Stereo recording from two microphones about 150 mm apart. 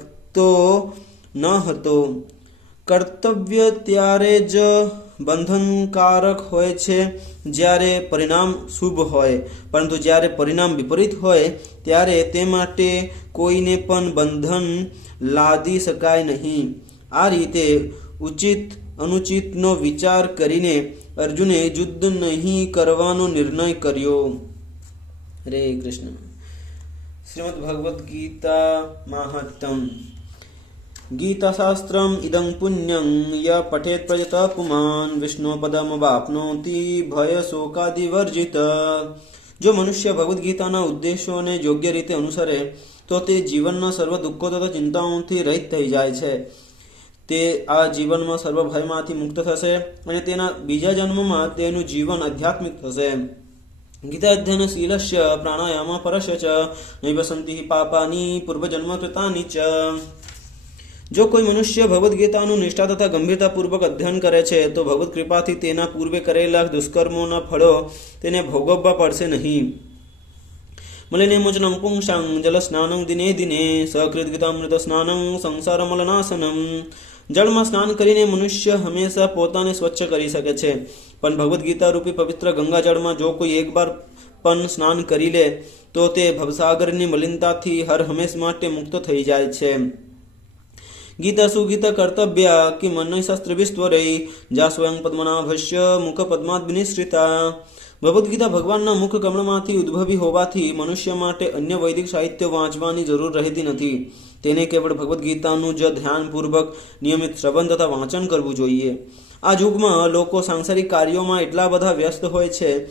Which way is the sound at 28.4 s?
60° left (ahead or behind).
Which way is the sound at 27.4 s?
70° left (ahead or behind).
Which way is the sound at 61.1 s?
60° left (ahead or behind).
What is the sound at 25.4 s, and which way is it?
Speech, 70° left (ahead or behind).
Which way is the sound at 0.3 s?
60° left (ahead or behind).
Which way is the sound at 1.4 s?
50° left (ahead or behind).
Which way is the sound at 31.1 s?
30° left (ahead or behind).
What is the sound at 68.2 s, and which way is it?
A man's voice, 55° left (ahead or behind).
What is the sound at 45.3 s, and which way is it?
A man's voice, 30° left (ahead or behind).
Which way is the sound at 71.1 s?
50° left (ahead or behind).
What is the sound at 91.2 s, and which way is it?
A man's voice, 45° left (ahead or behind).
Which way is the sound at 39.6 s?
45° left (ahead or behind).